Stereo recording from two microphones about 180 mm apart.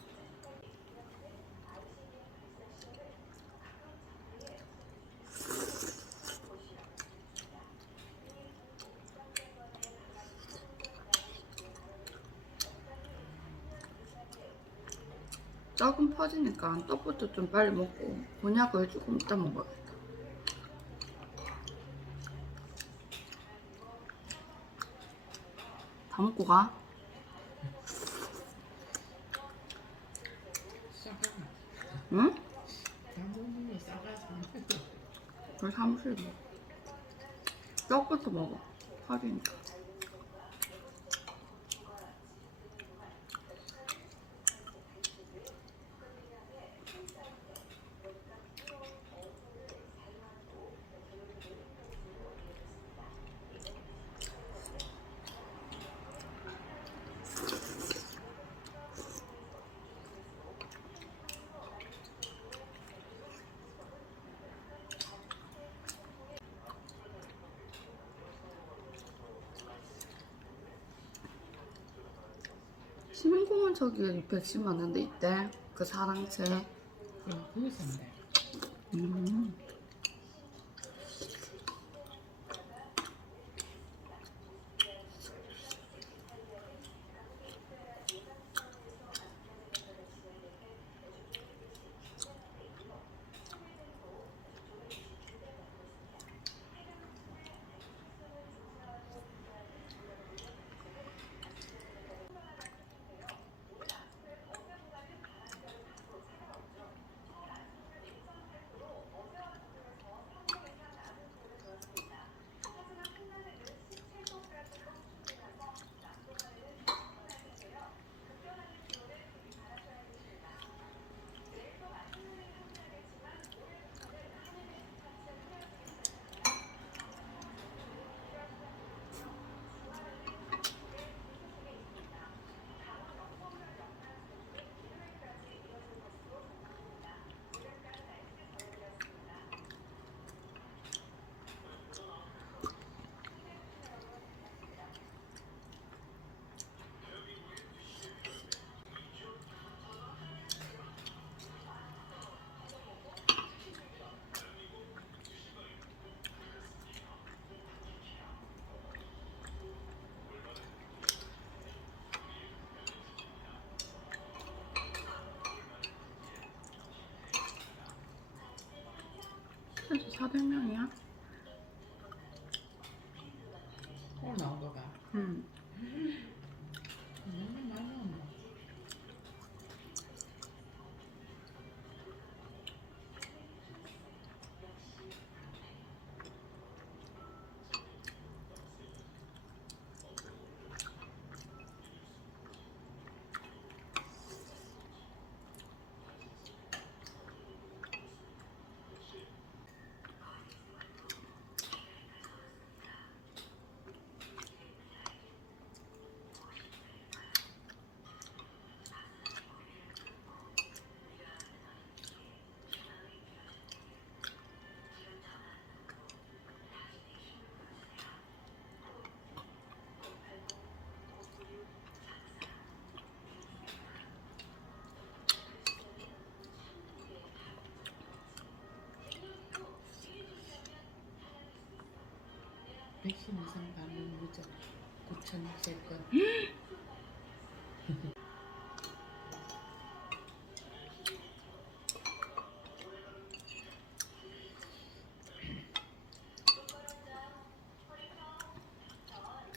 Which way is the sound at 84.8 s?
20° right (ahead or behind).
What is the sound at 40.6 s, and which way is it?
Tick-tock, 20° right (ahead or behind).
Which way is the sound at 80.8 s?
20° right (ahead or behind).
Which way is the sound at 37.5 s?
15° right (ahead or behind).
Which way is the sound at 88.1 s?
25° right (ahead or behind).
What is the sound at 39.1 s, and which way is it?
Speech, 20° right (ahead or behind).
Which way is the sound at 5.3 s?
15° right (ahead or behind).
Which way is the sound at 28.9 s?
20° right (ahead or behind).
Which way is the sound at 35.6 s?
15° right (ahead or behind).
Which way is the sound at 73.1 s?
20° right (ahead or behind).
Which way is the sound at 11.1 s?
20° right (ahead or behind).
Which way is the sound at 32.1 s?
15° right (ahead or behind).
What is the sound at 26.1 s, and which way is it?
Speech, 15° right (ahead or behind).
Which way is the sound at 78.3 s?
15° right (ahead or behind).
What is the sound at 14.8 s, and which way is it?
Speech, 20° right (ahead or behind).